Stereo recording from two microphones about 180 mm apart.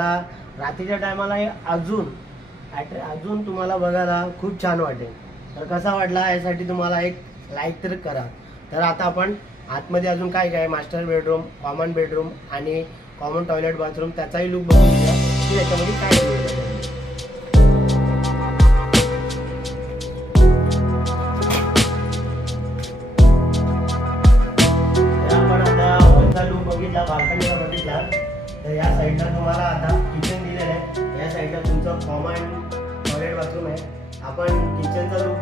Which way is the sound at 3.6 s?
10° left (ahead or behind).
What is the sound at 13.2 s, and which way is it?
A man's voice, 25° left (ahead or behind).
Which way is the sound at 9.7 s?
25° left (ahead or behind).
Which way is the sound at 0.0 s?
5° left (ahead or behind).